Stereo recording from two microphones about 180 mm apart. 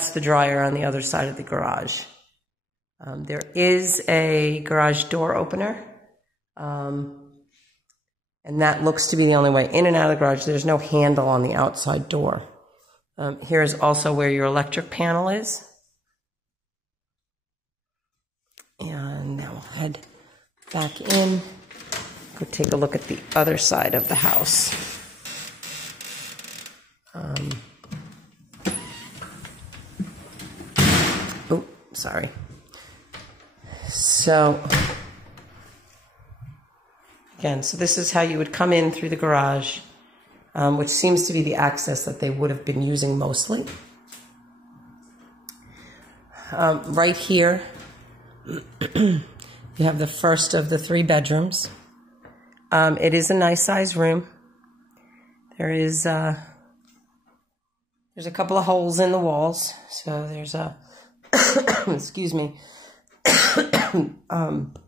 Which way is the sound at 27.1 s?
10° right (ahead or behind).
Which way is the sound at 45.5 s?
15° right (ahead or behind).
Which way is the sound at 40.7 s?
15° right (ahead or behind).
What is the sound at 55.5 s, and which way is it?
Speech, 10° right (ahead or behind).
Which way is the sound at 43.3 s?
25° right (ahead or behind).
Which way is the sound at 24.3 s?
Centre (ahead or behind).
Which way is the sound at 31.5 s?
20° right (ahead or behind).